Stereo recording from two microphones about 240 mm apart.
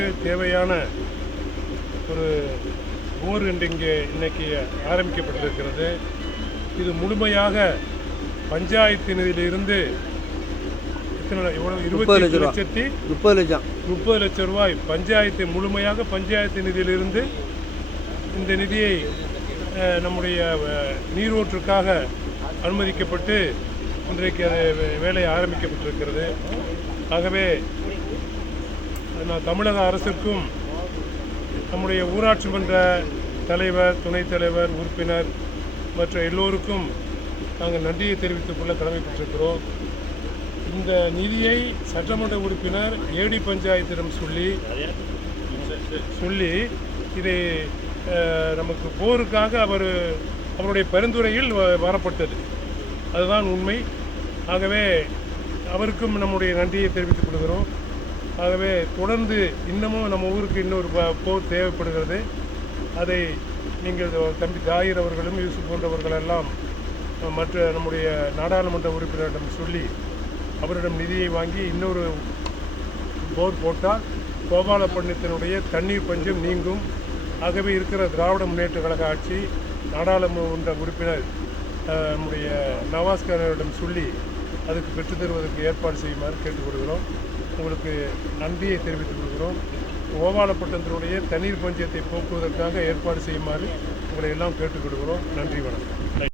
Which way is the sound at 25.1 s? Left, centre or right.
Centre.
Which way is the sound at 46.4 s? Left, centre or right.
Centre.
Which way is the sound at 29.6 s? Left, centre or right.
Centre.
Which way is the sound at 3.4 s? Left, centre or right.
Centre.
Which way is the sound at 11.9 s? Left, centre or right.
Centre.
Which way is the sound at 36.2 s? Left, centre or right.
Centre.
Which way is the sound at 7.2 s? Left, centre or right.
Centre.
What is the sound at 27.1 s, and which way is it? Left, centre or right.
Speech, centre.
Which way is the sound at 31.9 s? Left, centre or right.
Centre.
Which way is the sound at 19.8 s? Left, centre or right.
Centre.